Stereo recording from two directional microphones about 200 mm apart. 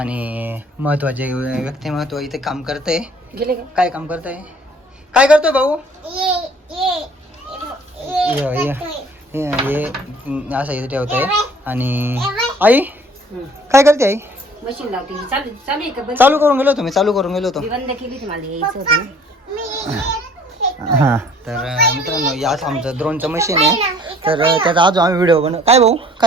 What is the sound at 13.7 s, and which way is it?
A woman's voice, 15° right (ahead or behind).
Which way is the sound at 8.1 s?
5° right (ahead or behind).